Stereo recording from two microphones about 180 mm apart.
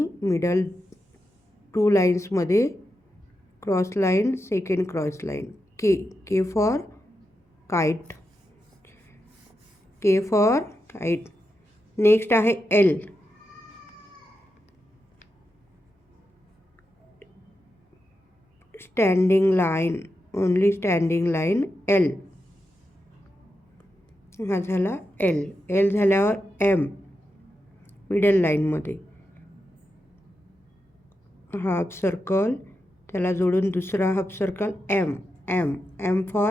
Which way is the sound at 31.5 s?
10° left (ahead or behind).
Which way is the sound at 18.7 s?
15° left (ahead or behind).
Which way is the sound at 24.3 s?
15° left (ahead or behind).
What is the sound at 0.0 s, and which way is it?
Speech, 15° left (ahead or behind).